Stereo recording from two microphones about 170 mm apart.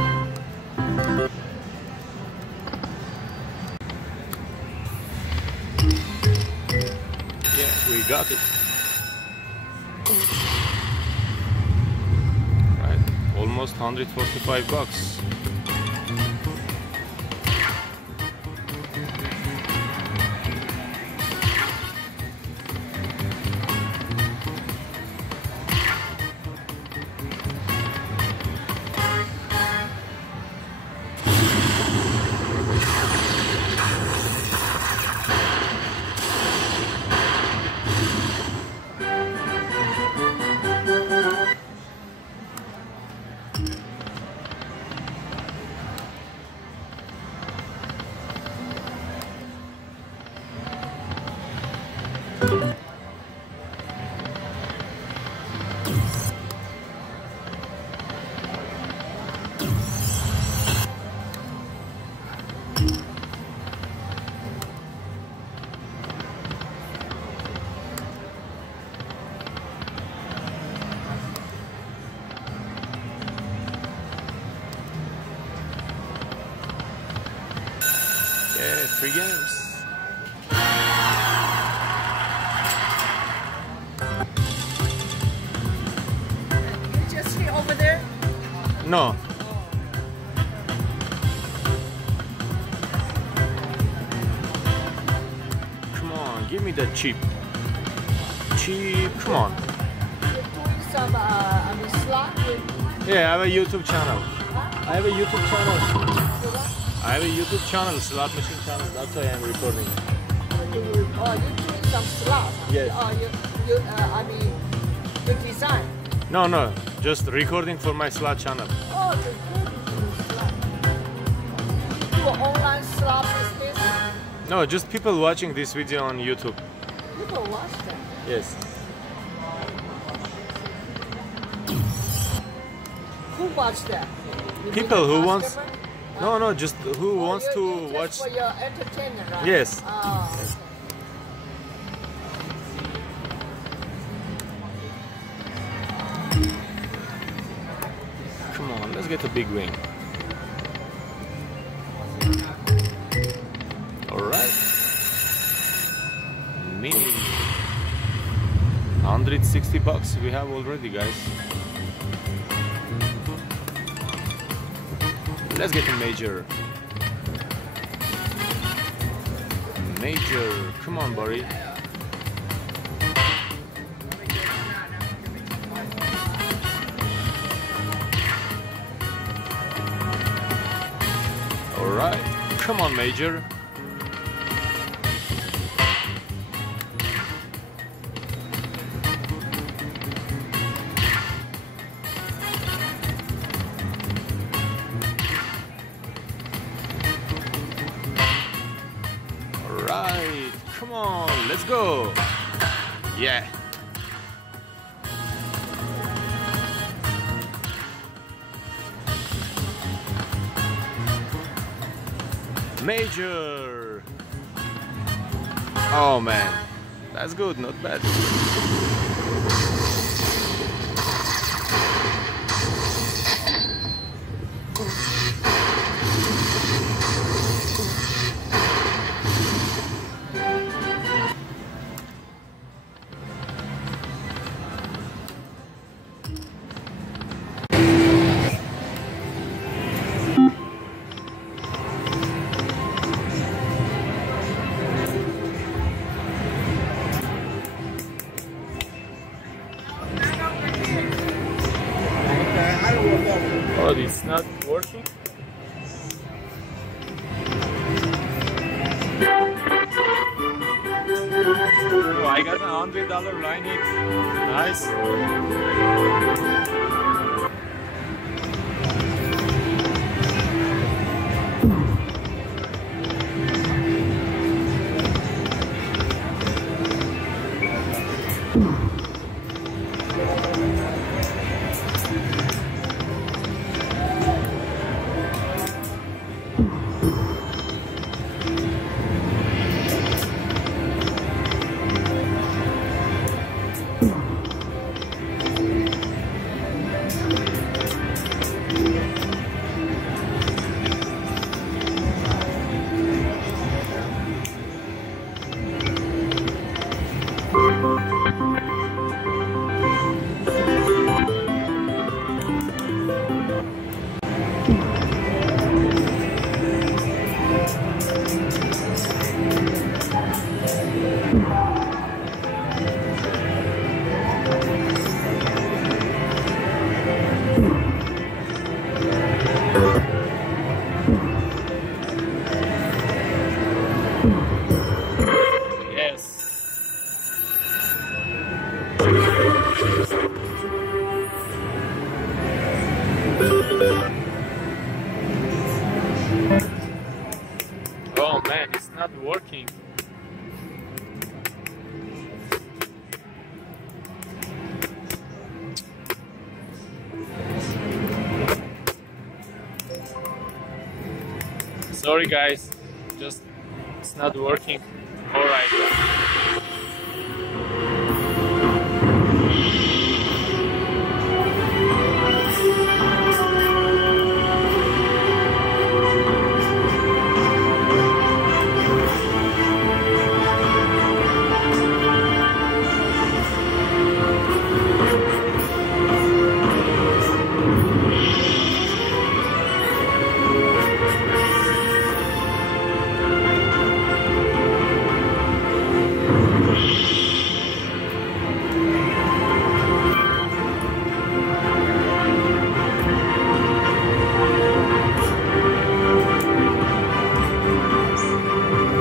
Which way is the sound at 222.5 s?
5° left (ahead or behind).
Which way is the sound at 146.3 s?
10° left (ahead or behind).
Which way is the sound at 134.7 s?
5° left (ahead or behind).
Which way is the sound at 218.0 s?
25° left (ahead or behind).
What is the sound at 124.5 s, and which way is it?
Speech, 5° left (ahead or behind).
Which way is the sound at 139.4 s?
10° left (ahead or behind).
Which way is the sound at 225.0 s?
5° left (ahead or behind).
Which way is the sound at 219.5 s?
5° left (ahead or behind).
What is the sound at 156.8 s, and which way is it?
Music, 10° left (ahead or behind).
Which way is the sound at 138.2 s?
20° right (ahead or behind).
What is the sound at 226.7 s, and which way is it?
Music, 5° left (ahead or behind).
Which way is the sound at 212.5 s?
5° left (ahead or behind).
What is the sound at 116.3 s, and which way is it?
Speech, 5° left (ahead or behind).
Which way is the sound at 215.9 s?
5° left (ahead or behind).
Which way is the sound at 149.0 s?
Centre (ahead or behind).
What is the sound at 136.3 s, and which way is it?
Speech, 5° left (ahead or behind).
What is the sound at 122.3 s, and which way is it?
Music, 20° right (ahead or behind).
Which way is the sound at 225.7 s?
25° left (ahead or behind).